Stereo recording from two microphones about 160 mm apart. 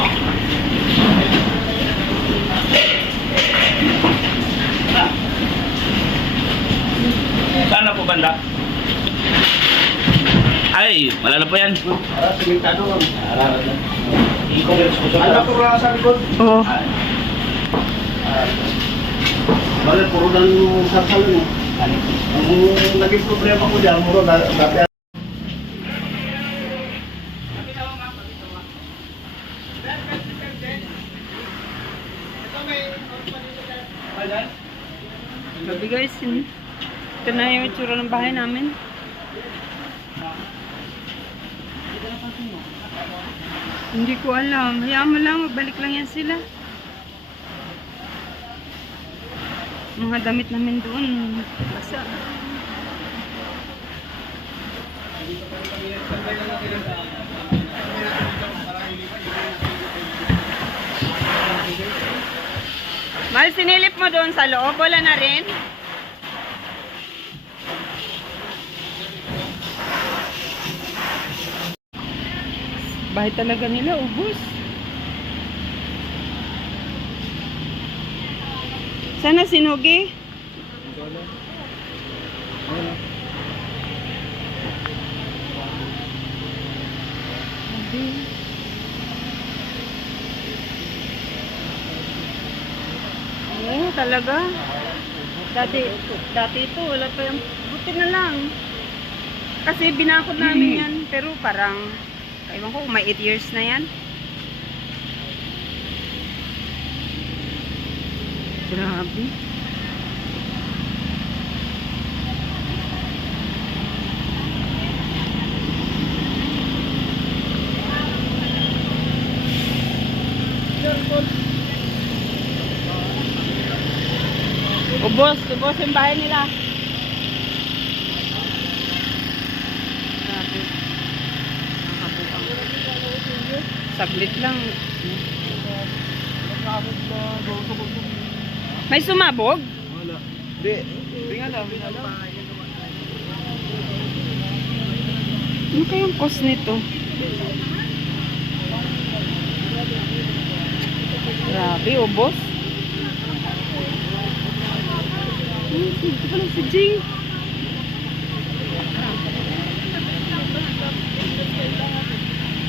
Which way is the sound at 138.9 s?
5° right (ahead or behind).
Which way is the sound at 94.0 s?
5° right (ahead or behind).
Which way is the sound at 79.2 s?
Centre (ahead or behind).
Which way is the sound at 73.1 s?
20° right (ahead or behind).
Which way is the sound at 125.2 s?
20° right (ahead or behind).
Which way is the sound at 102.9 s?
15° right (ahead or behind).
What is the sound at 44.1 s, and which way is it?
Speech, centre (ahead or behind).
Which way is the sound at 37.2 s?
5° right (ahead or behind).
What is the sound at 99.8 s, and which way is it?
Speech, 15° right (ahead or behind).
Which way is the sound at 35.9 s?
5° right (ahead or behind).